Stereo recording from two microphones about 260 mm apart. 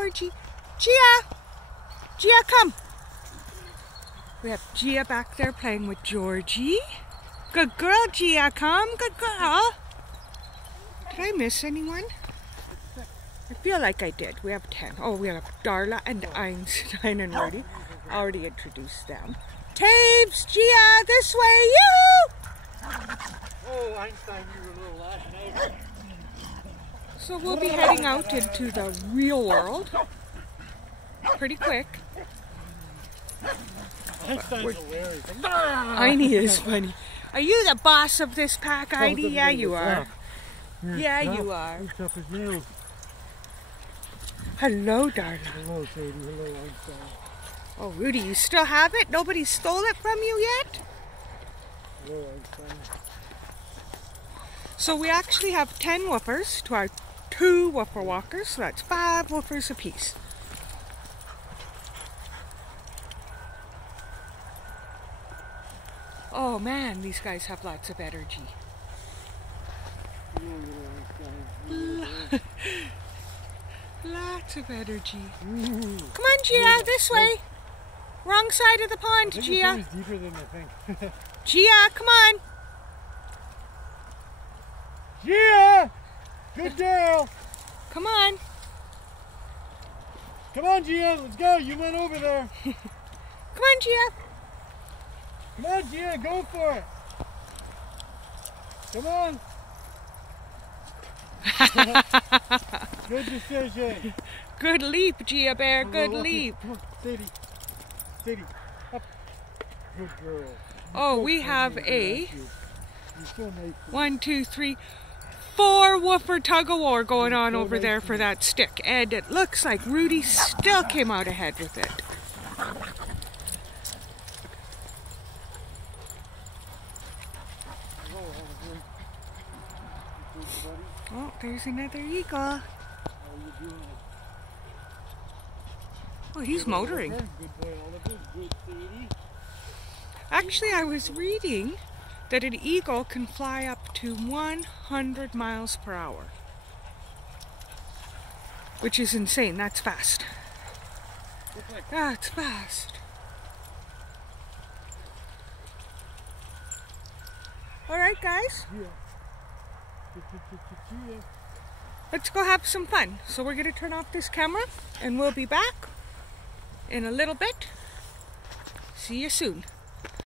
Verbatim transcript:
Gia, Gia, come. We have Gia back there playing with Georgie. Good girl, Gia, come. Good girl. Did I miss anyone? I feel like I did. We have ten. Oh, we have Darla and Einstein and Rudy. I already introduced them. Taves, Gia, this way, you! Oh, Einstein, you were a little last. So we'll be heading out into the real world pretty quick. Einstein's hilarious. Einie is funny. Are you the boss of this pack, Einie? Yeah, you are. Yeah, you are. Hello, Darla. Hello, Sadie. Hello, Einstein. Oh, Rudy, you still have it? Nobody stole it from you yet? Hello, Einstein. So we actually have ten woofers to our two woofer walkers, so that's five woofers apiece. Oh man, these guys have lots of energy. Lots of energy. Come on, Gia, this way. Wrong side of the pond, Gia. It's deeper than I think. Gia, come on. Gia! Good girl! Come on. Come on, Gia, let's go. You went over there. Come on, Gia. Come on, Gia, go for it. Come on. Good decision. Good leap, Gia Bear. Good leap. Come on, Sadie. Sadie, up. Good girl. Oh, we have a one, two, three, four woofer tug-of-war going on over there for that stick. And it looks like Rudy still came out ahead with it. Oh, there's another eagle. Oh, he's motoring. Actually, I was reading that an eagle can fly up to one hundred miles per hour. Which is insane. That's fast. That's fast. Alright, guys. Let's go have some fun. So we're going to turn off this camera and we'll be back in a little bit. See you soon.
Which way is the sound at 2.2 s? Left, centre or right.
Centre.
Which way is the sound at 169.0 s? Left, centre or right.
Centre.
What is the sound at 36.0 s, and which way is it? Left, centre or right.
Speech, centre.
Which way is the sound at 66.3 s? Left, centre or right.
Centre.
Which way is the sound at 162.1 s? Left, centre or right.
Centre.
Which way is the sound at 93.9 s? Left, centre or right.
Centre.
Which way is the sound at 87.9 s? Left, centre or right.
Centre.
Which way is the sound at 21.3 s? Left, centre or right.
Centre.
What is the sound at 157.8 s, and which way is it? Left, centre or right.
Speech, centre.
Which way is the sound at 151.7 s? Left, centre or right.
Centre.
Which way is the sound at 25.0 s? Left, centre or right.
Right.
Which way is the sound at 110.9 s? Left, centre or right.
Centre.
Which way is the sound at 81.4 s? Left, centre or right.
Centre.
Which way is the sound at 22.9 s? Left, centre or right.
Centre.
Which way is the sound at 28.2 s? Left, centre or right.
Right.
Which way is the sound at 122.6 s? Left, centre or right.
Centre.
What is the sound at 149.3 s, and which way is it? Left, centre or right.
Speech, centre.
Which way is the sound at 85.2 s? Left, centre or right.
Left.